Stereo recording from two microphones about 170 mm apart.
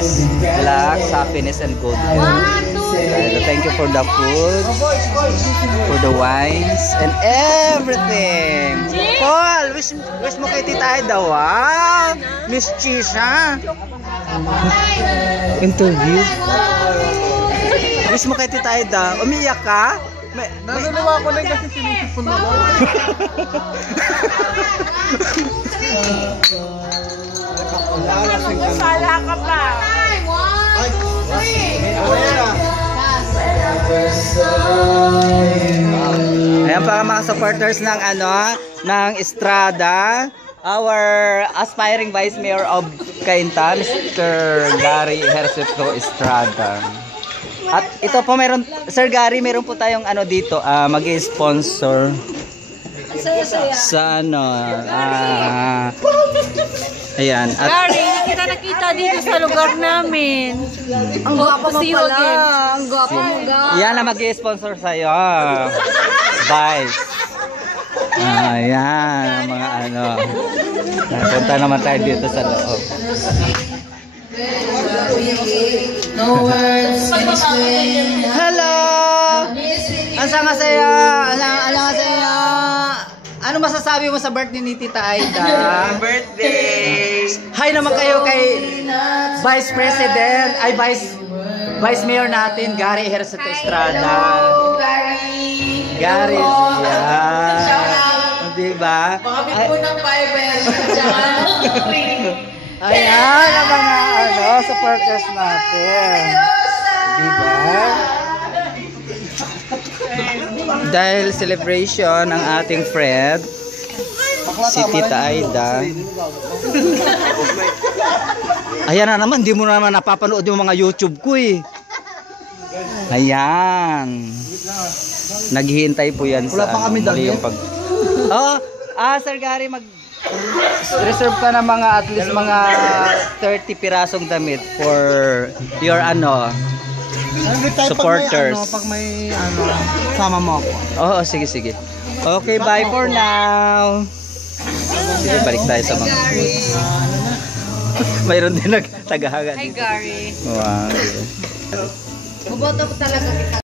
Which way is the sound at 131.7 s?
5° right (ahead or behind).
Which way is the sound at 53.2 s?
25° left (ahead or behind).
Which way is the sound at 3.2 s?
5° right (ahead or behind).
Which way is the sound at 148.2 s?
5° right (ahead or behind).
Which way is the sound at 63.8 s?
10° left (ahead or behind).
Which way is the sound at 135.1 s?
10° left (ahead or behind).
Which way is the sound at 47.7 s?
10° left (ahead or behind).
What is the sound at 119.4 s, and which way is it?
Speech, 65° left (ahead or behind).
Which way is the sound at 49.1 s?
5° left (ahead or behind).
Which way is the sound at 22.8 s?
45° right (ahead or behind).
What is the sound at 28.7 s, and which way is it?
Speech, 15° left (ahead or behind).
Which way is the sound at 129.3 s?
10° right (ahead or behind).